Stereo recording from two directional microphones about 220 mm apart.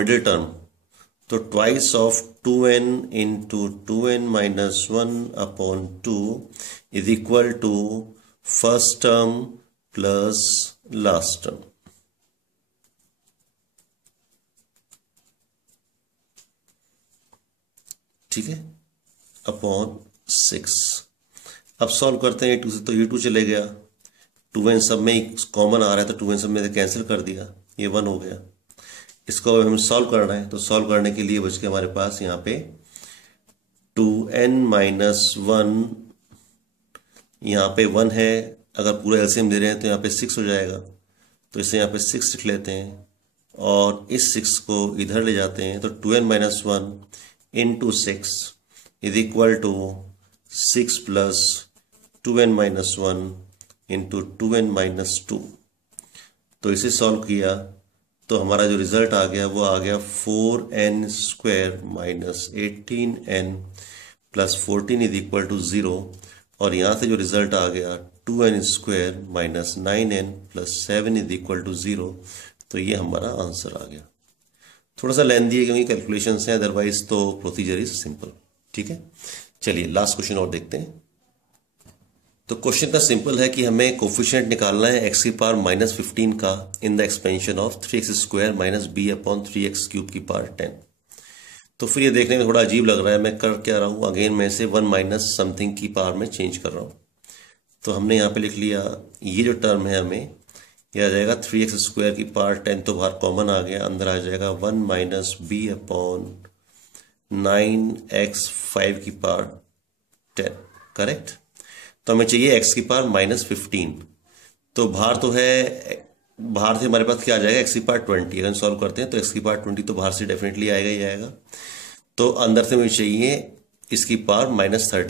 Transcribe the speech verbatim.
middle term. So twice of two n into two n minus one upon two is equal to first term plus last term. ठीक है, upon six. अब solve करते हैं. To से तो ये to चले गया, टू एन सब में कॉमन आ रहा है तो टू एन सब में से कैंसिल कर दिया, ये वन हो गया. इसको हम सॉल्व करना है तो सॉल्व करने के लिए बच के हमारे पास यहाँ पे टू एन माइनस वन, यहाँ पे वन है. अगर पूरा एलसीएम दे रहे हैं तो यहाँ पे सिक्स हो जाएगा, तो इसे यहाँ पे सिक्स लिख लेते हैं और इस सिक्स को इधर ले जाते हैं. तो to N minus one into six is equal to six plus two N minus one into two N minus two. तो इसे सॉल्व किया तो हमारा जो रिजल्ट आ गया वो आ गया four N square minus eighteen N plus fourteen is equal to zero. और यहाँ से जो रिजल्ट आ गया to N square minus nine N plus seven is equal to zero. तो ये हमारा आंसर आ गया. थोड़ा सा लेंथी है क्योंकि कैलकुलेशंस हैं, अदरवाइज तो प्रोसीजर इज सिंपल. ठीक है, चलिए लास्ट क्वेश्चन और देखते हैं. तो क्वेश्चन इतना सिंपल है कि हमें कोफिशिएंट निकालना है एक्स की पावर माइनस फिफ्टीन का in the expansion of three x square minus B upon three x cube की पावर टेन. तो फिर ये देखने में थोड़ा अजीब लग रहा है. मैं कर क्या रहा हूँ, अगेन मैं से वन माइनस समथिंग की पावर में चेंज कर रहा हूँ. तो हमने यहाँ पे लिख लिया ये जो टर्म है हमें यह आ जाएगा थ्री एक्स स्क्वायर की पावर टेन, तो बाहर कॉमन आ गया, अंदर आ जाएगा one minus B upon nine x five की पावर टेन. करेक्ट. तो हमें चाहिए x की पावर माइनस फिफ्टीन. तो बाहर तो है, बाहर से हमारे पास क्या आ जाएगा x की पावर ट्वेंटी. अगर सॉल्व करते हैं तो x की पावर ट्वेंटी तो बाहर से डेफिनेटली आएगा ही आएगा. तो अंदर से मुझे चाहिए इसकी पावर माइनस थर्टी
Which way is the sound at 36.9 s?
50° right (ahead or behind).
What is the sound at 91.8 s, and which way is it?
Speech, 50° right (ahead or behind).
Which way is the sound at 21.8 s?
50° right (ahead or behind).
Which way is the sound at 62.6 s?
50° right (ahead or behind).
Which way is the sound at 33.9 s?
50° right (ahead or behind).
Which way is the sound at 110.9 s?
50° right (ahead or behind).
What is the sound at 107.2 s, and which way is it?
A man's voice, 45° right (ahead or behind).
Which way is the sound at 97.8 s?
50° right (ahead or behind).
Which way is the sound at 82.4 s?
40° right (ahead or behind).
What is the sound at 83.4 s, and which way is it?
Speech, 45° right (ahead or behind).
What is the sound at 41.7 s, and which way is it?
Speech, 50° right (ahead or behind).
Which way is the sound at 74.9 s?
50° right (ahead or behind).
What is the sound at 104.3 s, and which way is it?
A man's voice, 50° right (ahead or behind).